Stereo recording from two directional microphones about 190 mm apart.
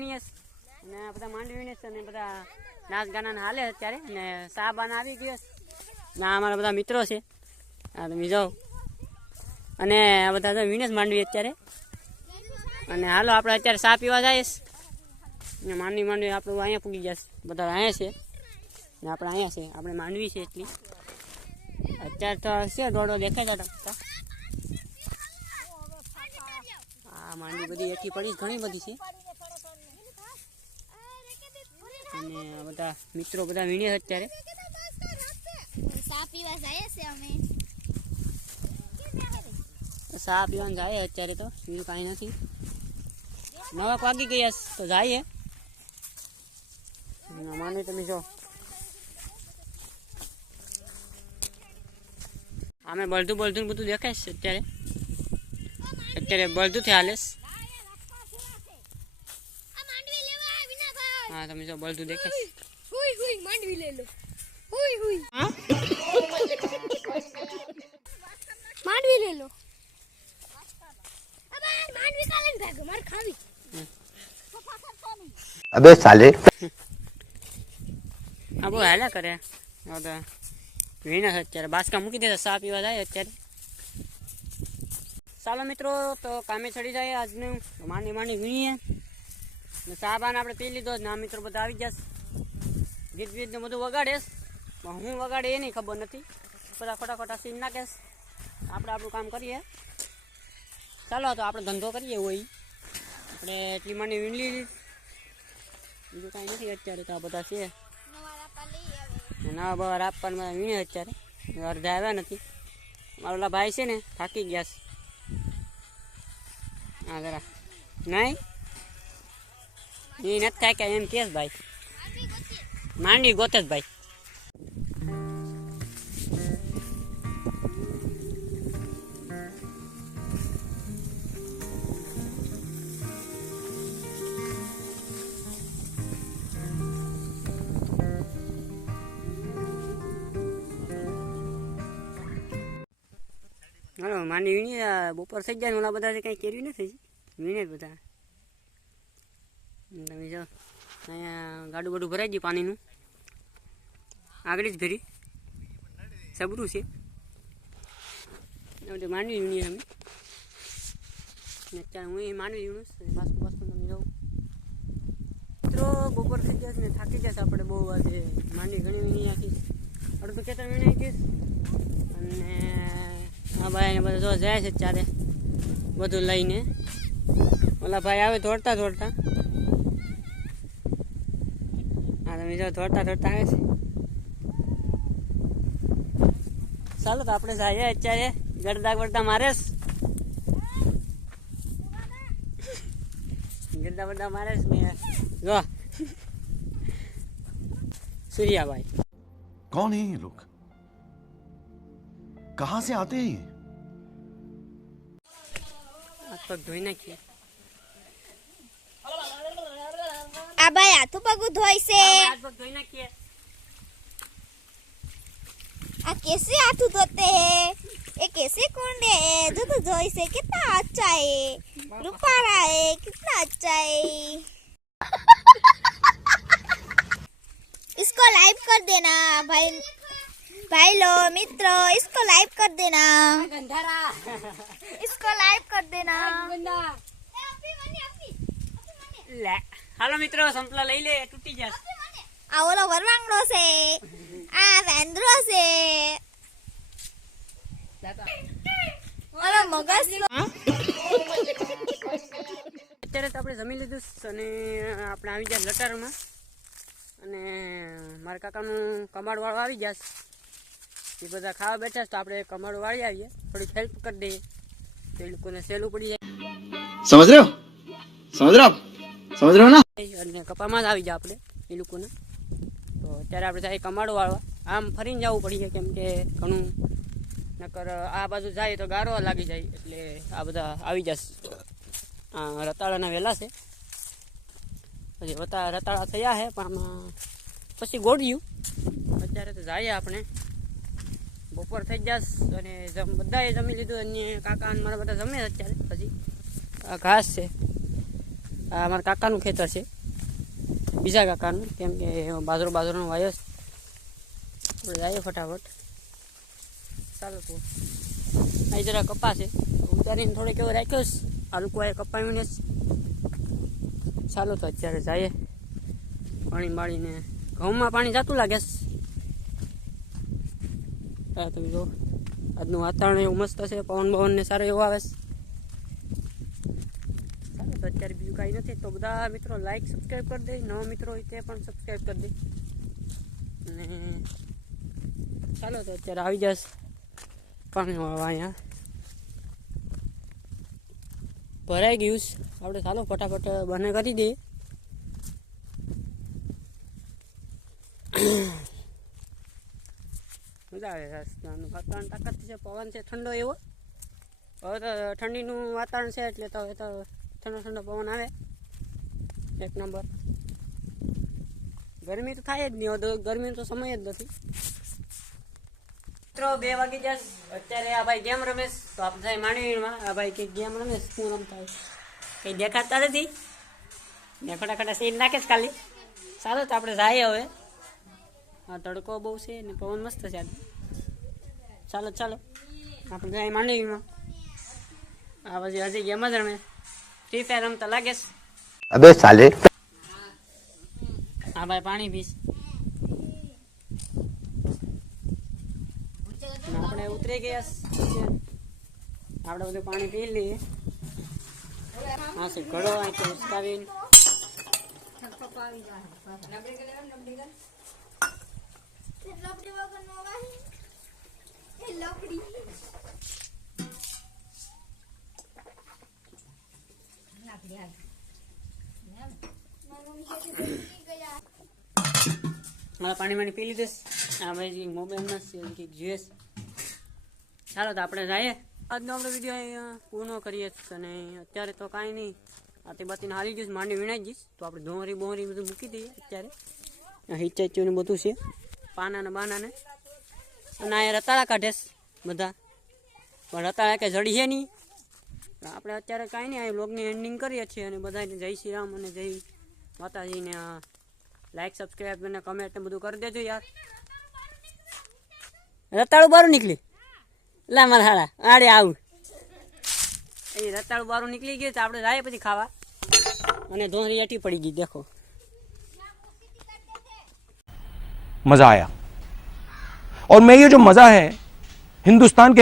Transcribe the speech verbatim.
ને બધા માંડવીને છે ને બધા નાચ ગાના હાલે અત્યારે ને સા બાન આવી ગયો ના અમારા બધા મિત્રો છે હા તમે જાઓ અને આ બધા તો વીણે જ માંડવી અત્યારે અને હાલો આપણે અત્યારે સા પીવા જઈશ ને માંડવી માંડવી આપણે અહીંયા પૂગી જશે બધા અહીંયા છે ને આપણે અહીંયા છે આપણે માંડવી છે એટલી અત્યારે તો છે દોડો દેખાય જતા આ માંડવી બધી એટલી પડી ઘણી બધી છે અને બધા મિત્રો બધા વીણે અત્યારે સા પીવા જાય છે અમે સા પીવાનું જાય અત્યારે તો બીજું કાંઈ નથી નવા પાકી ગયા તો જાય માનો તમે જો અમે બળધું બળધું બધું દેખાય છે અત્યારે અત્યારે બળધુંથી હાલેશ હા તમે જો બળધું દેખાય હુઈ હુઈ માંડવી લઈ લો હુઈ હુઈ માંડવી લઈ લો અબે માંડવી કાલે ભાગ માર ખાવી અબે સાલે આબો હાલા કરે ઓદા વીણા અત્યારે બાસકા મૂકી દે સા પીવા જાય અત્યારે ચાલો મિત્રો તો કામે ચડી જાય આજનું માંડી માંડી વીણીએ ને સા બાન આપણે પી લીધો ના મિત્રો બધા આવી જશે ગીત ગીત ને બધું વગાડેશ પણ હું વગાડે એ નહીં ખબર નથી બધા ખોટા ખોટા સીન નાખેશ આપણે આપણું કામ કરીએ ચાલો તો આપણે ધંધો કરીએ હોય આપણે એટલી માંડી વીણી લીધી બીજું કાંઈ નથી અત્યારે તો આ બધા છે નવા બહાર આપવાનું વીણે અત્યારે અડધા આવ્યા નથી મારા ઓલા ભાઈ છે ને થાકી ગયા છે હા જરા નહીં એ નથી થાય કે એમ કેસ ભાઈ માંડી ગોતે જ ભાઈ હાલો માંડી વીણી બપોર થઈ જાય ઓલા બધા કંઈ કેરવી નથી વીણે બધા તમે જાઓ અહીંયા ગાડું બાડું ભરાઈ ગયું પાણીનું આગળ જ ભરી સબરું છે માંડવી વીણીએ અમે અત્યારે હું એ માંડવી વીણું બાસકું બાસકું તમે જાઉં મિત્રો બપોર થઈ જશે ને થાકી જશે આપણે બહુ આજે માંડવી ઘણી વીણી નાખીશ અડધું ખેતર વીણી નાખીશ અને હા ભાઈ ને બધા જો જાય છે ચારે બધું લઈને ઓલા ભાઈ આવે દોડતા દોડતા હા તમે જો દોડતા દોડતા આવે છે ચાલો તો આપણે જઈએ અત્યારે ગરદા ગરદા મારેશ ગરદા ગરદા મારેશ ને જો સૂર્યાભાઈ કોણ હે લોક कहाँ से आते हैं हाथ पग धोई नाखिए आ भाई हाथ पग धोई से हाथ पग धोई नाखिए आ कैसे हाथ धोते हैं ये कैसे कोंडे है जो तो धोई से कितना अच्छा है रूपारा है कितना अच्छा है इसको लाइक कर देना भाई भाई लो मित्रों इसको लाइक कर देना इसको लाइक कर देना ले हालो मित्रों संपला લઈ લે તૂટી જશે આ ઓલો વરવાંગડો છે આ વેન્દ્રો છે અરે મગજ અત્યારે તો આપણે જમી લીધું અને આપણે આવી ગયા લટારમાં અને મારા કાકાનું કમાડ વાળો આવી ગયા એ બધા ખાવા બેઠા તો આપણે કમાડ વાળી આવીએ થોડી હેલ્પ કરી દઈએ તો એ લોકોને સહેલું પડી જાય સમજ રહ્યો સમજ રહ્યો સમજ રહ્યો ને અને કપામાં જ આવી જાય આપણે એ લોકોને તો અત્યારે આપણે જાય કમાડો વાળવા આમ ફરીને જવું પડી કેમ કે ઘણું નકર આ બાજુ જાય તો ગારો લાગી જાય એટલે આ બધા આવી જશે રતાળાના વહેલા છે પછી વતા રતાળા થયા છે પણ આમાં પછી ગોળ્યું અત્યારે તો જઈએ આપણે બપોર થઈ જશે અને જમ બધાએ જમી લીધું અને કાકા અને મારા બધા જમે અત્યારે પછી આ ઘાસ છે આ મારા કાકાનું ખેતર છે બીજા કાકાનું કેમ કે બાજરો બાજરોનો વાયો આપણે જઈએ ફટાફટ ચાલો તો અહીં જરા કપા છે ઉતારીને થોડોક એવો રાખ્યો છે આ લોકો એ કપાયું ને ચાલો તો અત્યારે જઈએ પાણી બાળીને ઘઉંમાં પાણી જતું લાગે છે તમે જો આજનું વાતાવરણ એવું મસ્ત છે પવન પવન ને સારો એવો આવે છે ચાલો તો અત્યારે બીજું કાંઈ નથી તો બધા મિત્રો લાઈક સબસ્ક્રાઈબ કરી દે નવા મિત્રો હોય તે પણ સબસ્ક્રાઈબ કરી દે અને ચાલો તો અત્યારે આવી જશે પાણી વાળવા અહીંયા ભરાઈ ગયું આપણે ચાલો ફટાફટ બને કરી દઈએ મજા આવે વાતાવરણ તાકાત છે પવન છે ઠંડો એવો હવે તો ઠંડીનું વાતાવરણ છે એટલે તો હવે તો ઠંડો ઠંડો પવન આવે એક નંબર ગરમી તો થાય જ નહીં હવે ગરમીનો તો સમય જ નથી મિત્રો બે વાગી જશે અત્યારે આ ભાઈ ગેમ રમેશ તો આપણે થાય માંડવીમાં આ ભાઈ કંઈક ગેમ રમેશ શું રમતા કંઈ દેખાતા નથી ને ખોટા ખોટા સીન નાખે છે ખાલી ચાલો તો આપણે જઈએ હવે આ તડકો બહુ છે ને પવન મસ્ત છે ચાલો ચાલો આપણે જાય માંડવીમાં આ પછી હજી ગેમ જ રમે ફ્રી ફાયર રમતા લાગે છે અબે સાલે હા ભાઈ પાણી પીશ આપણે ઉતરી ગયા આપણે બધું પાણી પી લઈએ હા છે ઘડો અહીંથી ઉસકાવીને મારા પાણી માણી પી લીધેસ આ ભાઈ મોબાઈલમાં કંઈક જોઈએ ચાલો તો આપણે જઈએ આજનો આપણે વિડીયો અહીંયા પૂર્ણ કરીએ અને અત્યારે તો કાંઈ નહીં આથી બાતીને હાલી જઈશ માંડી વીણાઈ જઈશ તો આપણે ધોરી બોરી બધું મૂકી દઈએ અત્યારે હિચાચ્યું ને બધું છે પાના ને બાના ને અને અહીંયા રતાળા કાઢેશ બધા પણ રતાળા કંઈ જડી છે નહીં આપણે અત્યારે કાંઈ નહીં આ વ્લોગની એન્ડિંગ કરીએ છીએ અને બધાને જય શ્રી રામ અને જય માતાજીને લાઈક સબસ્ક્રાઈબ અને કમેન્ટ ને બધું કરી દેજો યાર રતાળું બારું નીકળી લા મારા હાડા આડે આવું એ રતાળું બારું નીકળી ગયું તો આપણે જાય પછી ખાવા અને ધોરી અટી પડી ગઈ દેખો मजा आया और मैं ये जो मजा है हिंदुस्तान के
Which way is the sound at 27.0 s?
10° right (ahead or behind).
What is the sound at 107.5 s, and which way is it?
Speech, centre (ahead or behind).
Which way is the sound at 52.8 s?
5° left (ahead or behind).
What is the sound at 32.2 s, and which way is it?
Speech, 35° right (ahead or behind).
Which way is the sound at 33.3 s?
55° right (ahead or behind).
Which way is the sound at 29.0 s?
20° left (ahead or behind).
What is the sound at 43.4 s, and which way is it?
Speech, 25° right (ahead or behind).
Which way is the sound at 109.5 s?
Centre (ahead or behind).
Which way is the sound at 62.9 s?
35° right (ahead or behind).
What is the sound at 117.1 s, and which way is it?
Speech, centre (ahead or behind).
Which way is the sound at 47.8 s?
15° right (ahead or behind).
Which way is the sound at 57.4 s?
30° right (ahead or behind).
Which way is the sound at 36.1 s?
30° left (ahead or behind).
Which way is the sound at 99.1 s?
Centre (ahead or behind).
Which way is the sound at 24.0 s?
60° left (ahead or behind).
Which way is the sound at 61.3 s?
Centre (ahead or behind).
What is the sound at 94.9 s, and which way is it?
Speech, 5° right (ahead or behind).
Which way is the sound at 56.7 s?
Centre (ahead or behind).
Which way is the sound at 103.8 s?
10° right (ahead or behind).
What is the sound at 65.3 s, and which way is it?
Speech, centre (ahead or behind).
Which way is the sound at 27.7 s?
20° right (ahead or behind).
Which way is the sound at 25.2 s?
55° left (ahead or behind).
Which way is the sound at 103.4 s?
30° right (ahead or behind).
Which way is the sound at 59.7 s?
25° right (ahead or behind).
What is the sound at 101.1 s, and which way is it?
Speech, centre (ahead or behind).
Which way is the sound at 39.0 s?
60° right (ahead or behind).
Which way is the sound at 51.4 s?
10° left (ahead or behind).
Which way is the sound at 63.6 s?
65° right (ahead or behind).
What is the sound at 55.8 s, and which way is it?
Clip-clop, 30° right (ahead or behind).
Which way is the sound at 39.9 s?
20° right (ahead or behind).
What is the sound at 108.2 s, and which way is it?
Music, 5° right (ahead or behind).